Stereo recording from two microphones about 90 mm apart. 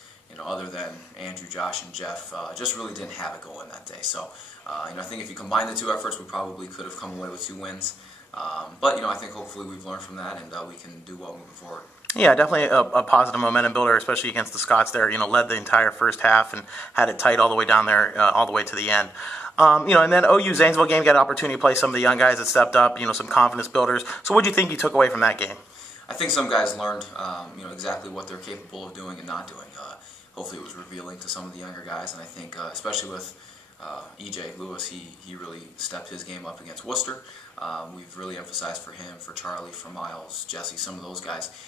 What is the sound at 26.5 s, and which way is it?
Speech, 5° left (ahead or behind).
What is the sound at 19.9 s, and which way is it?
Speech, 20° left (ahead or behind).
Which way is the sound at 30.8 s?
15° left (ahead or behind).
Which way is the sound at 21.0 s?
5° left (ahead or behind).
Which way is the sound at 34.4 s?
5° left (ahead or behind).